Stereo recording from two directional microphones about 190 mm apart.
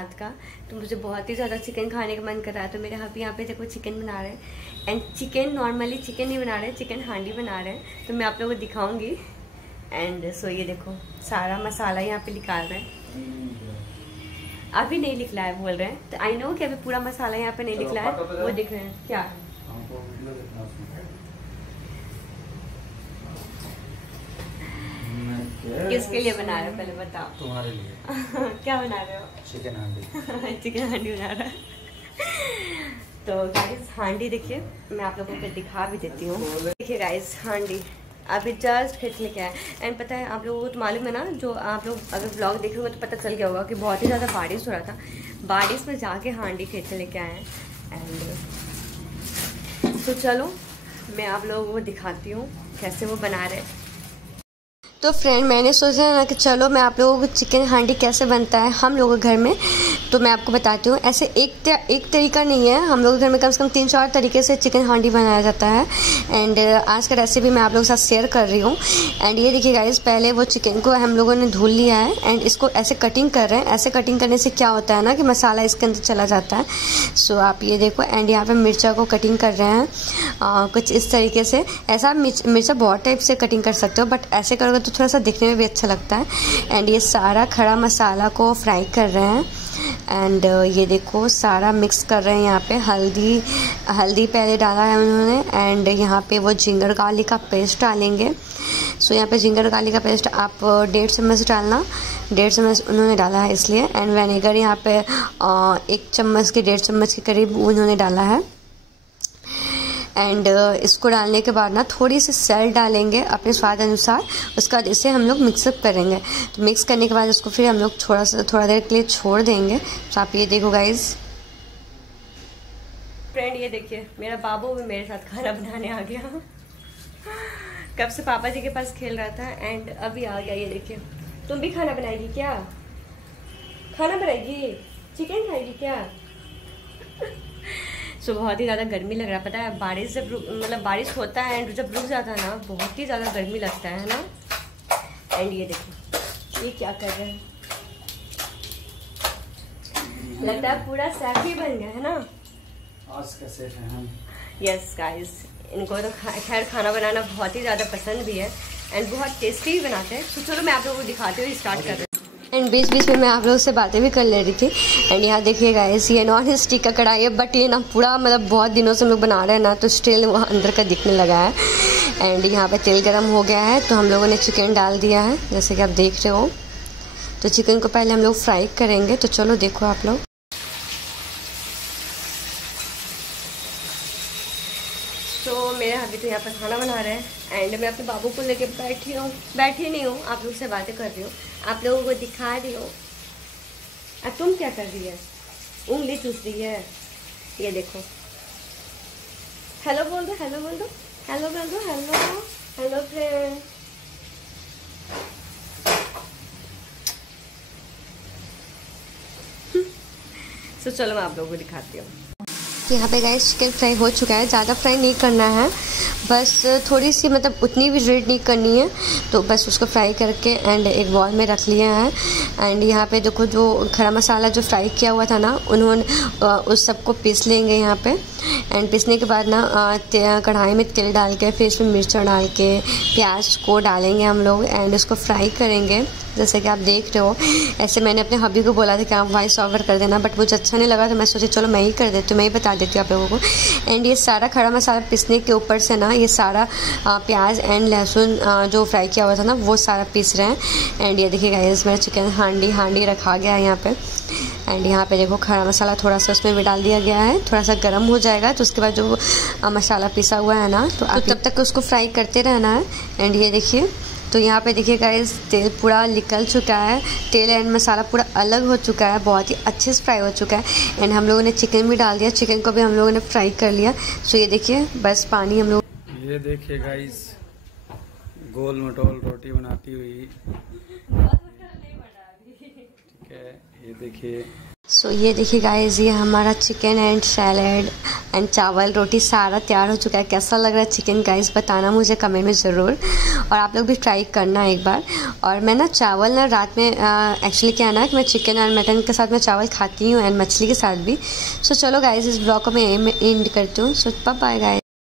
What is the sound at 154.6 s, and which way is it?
A woman's voice, 10° left (ahead or behind).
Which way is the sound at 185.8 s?
Centre (ahead or behind).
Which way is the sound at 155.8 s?
Centre (ahead or behind).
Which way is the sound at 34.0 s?
5° left (ahead or behind).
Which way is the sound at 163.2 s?
20° right (ahead or behind).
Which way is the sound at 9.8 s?
10° left (ahead or behind).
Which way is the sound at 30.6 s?
Centre (ahead or behind).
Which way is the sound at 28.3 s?
5° left (ahead or behind).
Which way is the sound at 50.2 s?
5° right (ahead or behind).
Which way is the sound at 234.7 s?
20° right (ahead or behind).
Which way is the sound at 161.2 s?
Centre (ahead or behind).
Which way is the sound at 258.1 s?
20° right (ahead or behind).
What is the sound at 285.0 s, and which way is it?
A woman's voice, 20° right (ahead or behind).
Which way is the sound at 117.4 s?
20° right (ahead or behind).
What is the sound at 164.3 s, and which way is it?
A woman's voice, 20° right (ahead or behind).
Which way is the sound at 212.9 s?
20° right (ahead or behind).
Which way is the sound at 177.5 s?
20° right (ahead or behind).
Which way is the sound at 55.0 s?
20° right (ahead or behind).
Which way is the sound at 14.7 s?
5° left (ahead or behind).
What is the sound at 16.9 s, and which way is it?
A woman's voice, 15° left (ahead or behind).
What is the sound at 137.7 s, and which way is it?
A woman's voice, centre (ahead or behind).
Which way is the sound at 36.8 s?
Centre (ahead or behind).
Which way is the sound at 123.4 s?
5° left (ahead or behind).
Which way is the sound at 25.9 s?
Centre (ahead or behind).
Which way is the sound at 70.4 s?
20° right (ahead or behind).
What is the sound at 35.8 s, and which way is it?
A woman's voice, 10° right (ahead or behind).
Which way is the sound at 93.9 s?
20° right (ahead or behind).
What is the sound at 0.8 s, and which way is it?
A woman's voice, centre (ahead or behind).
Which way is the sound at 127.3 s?
Centre (ahead or behind).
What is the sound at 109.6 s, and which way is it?
A woman's voice, 15° right (ahead or behind).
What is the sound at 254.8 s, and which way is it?
A woman's voice, 20° right (ahead or behind).